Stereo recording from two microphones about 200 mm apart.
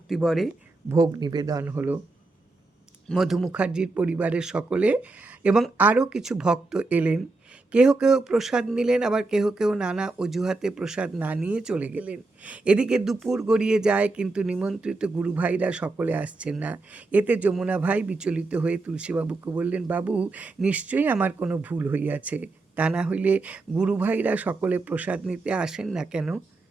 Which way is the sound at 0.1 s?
Centre (ahead or behind).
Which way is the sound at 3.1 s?
Centre (ahead or behind).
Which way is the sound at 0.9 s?
15° right (ahead or behind).